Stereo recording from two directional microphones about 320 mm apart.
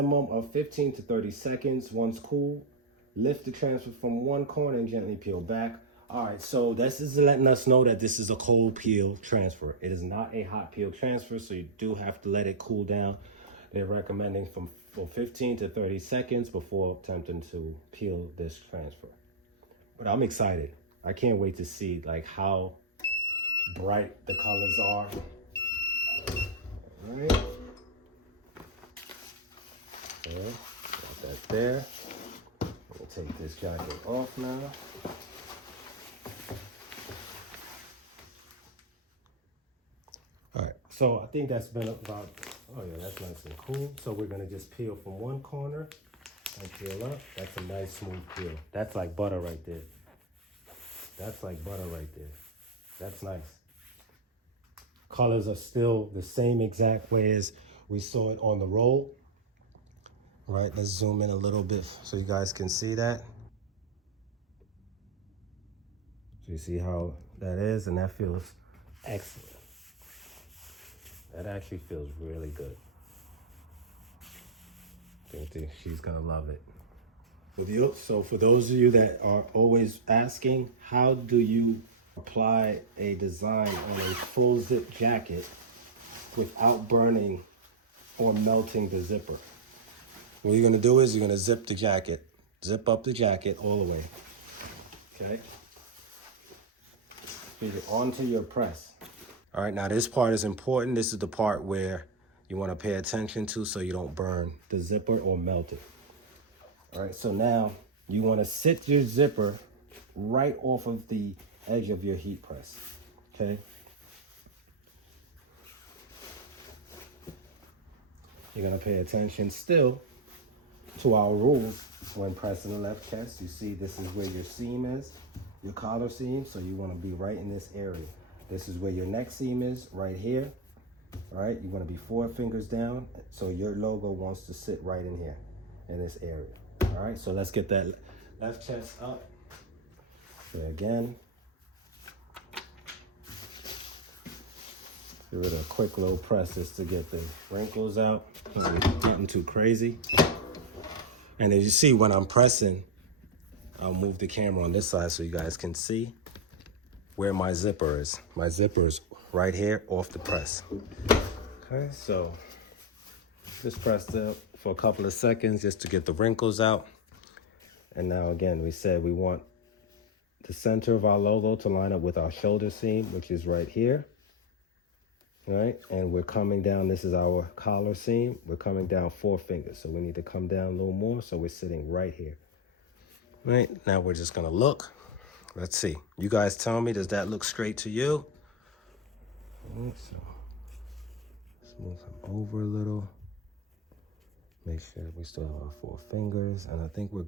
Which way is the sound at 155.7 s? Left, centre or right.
Centre.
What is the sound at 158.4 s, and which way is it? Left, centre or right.
Speech, centre.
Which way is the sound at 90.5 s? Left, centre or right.
Right.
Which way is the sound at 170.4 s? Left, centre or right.
Left.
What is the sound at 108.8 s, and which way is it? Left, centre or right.
Speech, right.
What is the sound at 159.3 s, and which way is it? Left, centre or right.
Speech, centre.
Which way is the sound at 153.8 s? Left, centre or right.
Right.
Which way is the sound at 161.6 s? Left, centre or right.
Left.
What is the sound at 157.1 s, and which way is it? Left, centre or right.
Speech, centre.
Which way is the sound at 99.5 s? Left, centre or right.
Centre.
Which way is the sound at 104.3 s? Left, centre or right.
Right.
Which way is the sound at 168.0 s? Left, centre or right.
Left.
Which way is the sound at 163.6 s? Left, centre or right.
Left.